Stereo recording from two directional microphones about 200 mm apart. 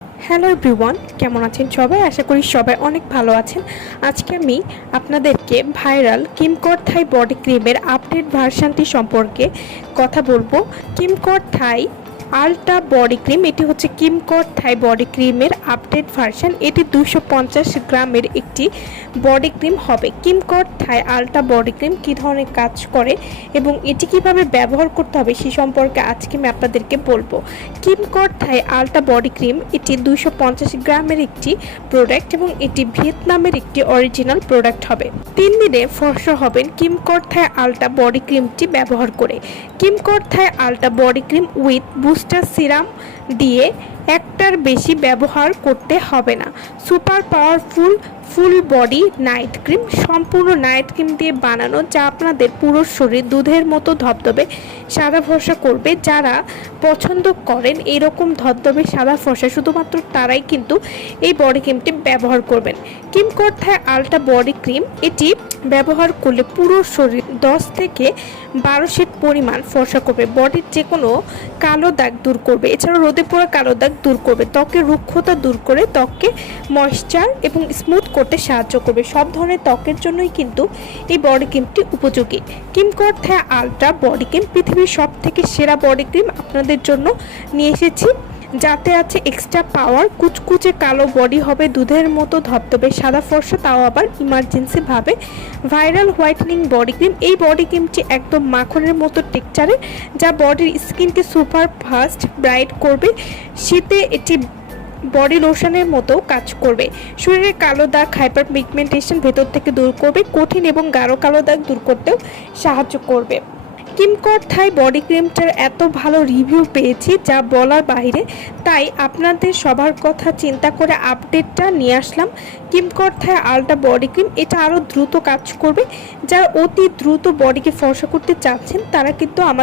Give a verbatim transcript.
Hello everyone, কেমন আছেন সবাই? আশা করি সবাই অনেক ভালো আছেন। আজকে আমি আপনাদেরকে ভাইরাল কিমকোর থাই বডি ক্রিমের আপডেট ভার্সনটি সম্পর্কে কথা বলবো। কিমকোর থাই আলট্রা বডি ক্রিম, এটি হচ্ছে কিমকোর থাই বডি ক্রিমের আপডেট ভার্সন। এটি দুশো পঞ্চাশ গ্রামের একটি বডি ক্রিম হবে। কিমকোর থাই আলট্রা বডি ক্রিম কী ধরনের কাজ করে এবং এটি কিভাবে ব্যবহার করতে হবে সে সম্পর্কে আজকে আমি আপনাদেরকে বলবো। কিমকোর থাই আলট্রা বডি ক্রিম এটি দুশো পঞ্চাশ গ্রামের একটি প্রোডাক্ট এবং এটি ভিয়েতনামের একটি অরিজিনাল প্রোডাক্ট হবে। তিন দিনে ফর্সা হবেন কিমকোর থাই আলট্রা বডি ক্রিমটি ব্যবহার করে। কিমকোর থাই ultra body cream with booster serum দিয়ে একটার বেশি ব্যবহার করতে হবে না। Super powerful full body night cream, সম্পূর্ণ নাইট ক্রিম দিয়ে বানানো, যা আপনাদের পুরো শরীর দুধের মতো ধবধবে সাদা ফর্সা করবে। যারা পছন্দ করেন এরকম ধবধবে সাদা ফর্সা, শুধুমাত্র তারাই কিন্তু এই বডি ক্রিমটি ব্যবহার করবেন। কিমকোর থাই আলট্রা বডি ক্রিম এটি ব্যবহার করলে পুরো শরীর দশ থেকে বারো শেড পরিমাণ ফর্সা করবে, বডির যে কোনো কালো দাগ দূর করবে, এছাড়াও রোদে পোড়া কালো দাগ দূর করবে, ত্বকের রুক্ষতা দূর করে ত্বককে ময়েশ্চার এবং স্মুথ করতে সাহায্য করবে। সব ধরনের ত্বকের জন্যই কিন্তু এই বডি ক্রিমটি উপযোগী। কিমকোর থাই আলট্রা বডি ক্রিম পৃথিবীর সব থেকে সেরা বডি ক্রিম আপনাদের জন্য নিয়ে এসেছি, যাতে আছে এক্সট্রা পাওয়ার। কুচকুচে কালো বডি হবে, দুধের মতো ধবধবে সাদা ফর্সা, তাও আবার ইমার্জেন্সিভাবে। ভাইরাল হোয়াইটেনিং বডি ক্রিম, এই বডি ক্রিমটি একদম মাখনের মতো টেক্সচারের, যা বডির স্কিনকে সুপার ফাস্ট ব্রাইট করবে। শীতে এটি বডি লোশনের মতো কাজ করবে, শরীরের কালো দাগ হাইপার পিগমেন্টেশন ভেতর থেকে দূর করবে, কঠিন এবং গাঢ় কালো দাগ দূর করতেও সাহায্য করবে। কিমকোর থাই বডি ক্রিমটার এত ভালো রিভিউ পেয়েছি যা বলার বাইরে, তাই আপনাদের সবার কথা চিন্তা করে আপডেটটা নিয়ে আসলাম। কিমকোর থাই আলট্রা বডি ক্রিম এটা আরও দ্রুত কাজ করবে। যারা অতি দ্রুত বডিকে ফর্সা করতে চাচ্ছেন তারা কিন্তু আমাদের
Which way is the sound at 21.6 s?
55° left (ahead or behind).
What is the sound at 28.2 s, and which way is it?
Speech, 50° left (ahead or behind).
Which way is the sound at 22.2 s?
40° left (ahead or behind).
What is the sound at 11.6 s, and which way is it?
A woman's voice, 55° left (ahead or behind).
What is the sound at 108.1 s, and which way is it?
Speech, 50° left (ahead or behind).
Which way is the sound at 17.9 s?
50° left (ahead or behind).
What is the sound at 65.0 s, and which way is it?
A woman's voice, 50° left (ahead or behind).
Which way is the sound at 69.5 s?
50° left (ahead or behind).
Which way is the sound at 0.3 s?
50° left (ahead or behind).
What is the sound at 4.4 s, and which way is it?
A woman's voice, 50° left (ahead or behind).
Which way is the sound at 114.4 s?
45° left (ahead or behind).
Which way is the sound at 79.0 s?
40° left (ahead or behind).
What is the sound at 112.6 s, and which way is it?
A woman's voice, 30° left (ahead or behind).